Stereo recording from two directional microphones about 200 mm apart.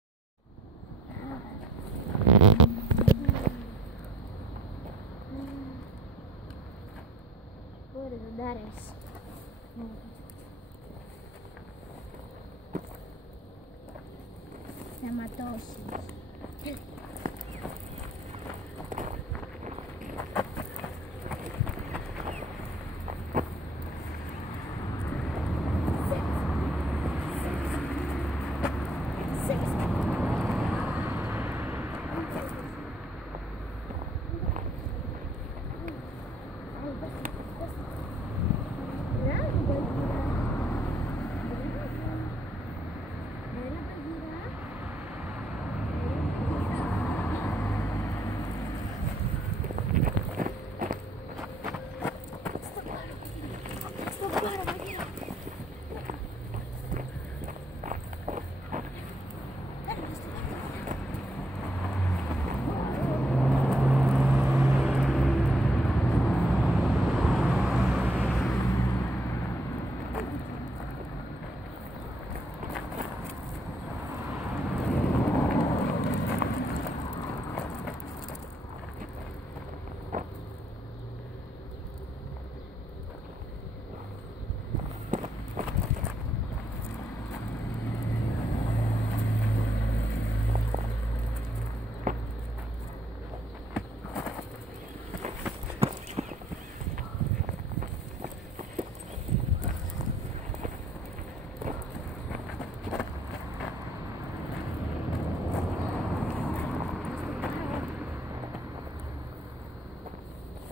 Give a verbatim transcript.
What is that is? Nematosis.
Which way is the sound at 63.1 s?
5° left (ahead or behind).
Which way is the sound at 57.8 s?
40° right (ahead or behind).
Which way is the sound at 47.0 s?
10° left (ahead or behind).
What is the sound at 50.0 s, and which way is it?
Walk, 40° right (ahead or behind).